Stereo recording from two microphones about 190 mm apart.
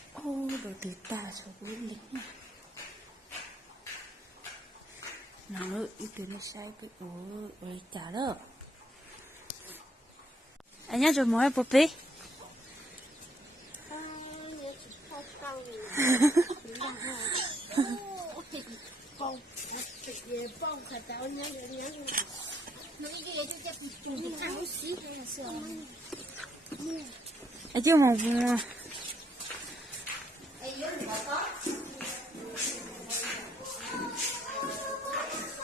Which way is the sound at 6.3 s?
15° right (ahead or behind).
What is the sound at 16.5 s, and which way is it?
Speech, 35° right (ahead or behind).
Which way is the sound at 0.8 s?
15° right (ahead or behind).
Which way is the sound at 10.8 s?
Centre (ahead or behind).